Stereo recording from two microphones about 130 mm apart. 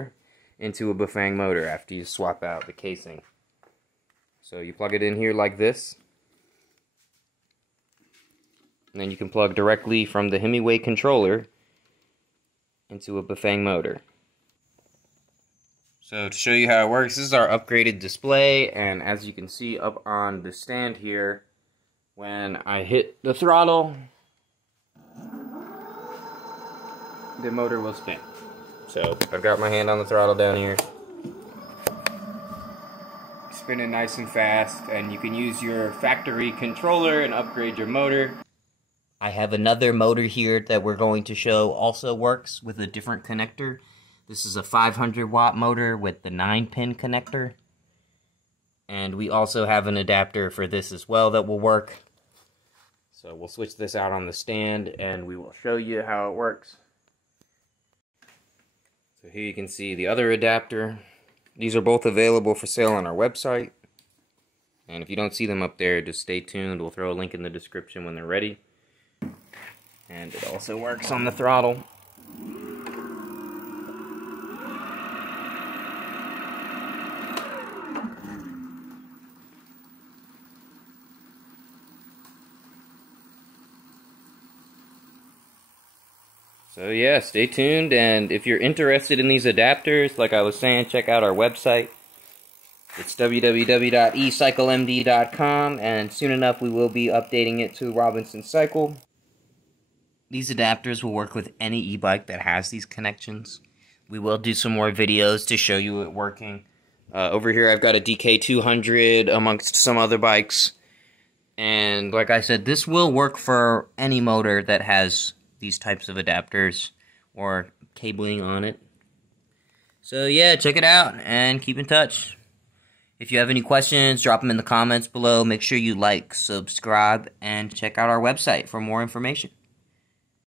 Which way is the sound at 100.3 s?
10° left (ahead or behind).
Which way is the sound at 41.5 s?
85° left.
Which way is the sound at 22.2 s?
40° right (ahead or behind).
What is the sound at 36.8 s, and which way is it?
Speech, 65° right (ahead or behind).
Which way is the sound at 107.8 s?
50° left (ahead or behind).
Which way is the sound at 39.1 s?
55° left (ahead or behind).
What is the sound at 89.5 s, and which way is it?
Speech, 5° right (ahead or behind).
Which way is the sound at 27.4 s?
25° right (ahead or behind).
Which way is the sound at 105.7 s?
30° left (ahead or behind).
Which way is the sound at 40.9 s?
35° left (ahead or behind).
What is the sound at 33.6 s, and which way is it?
Speech, 90° right.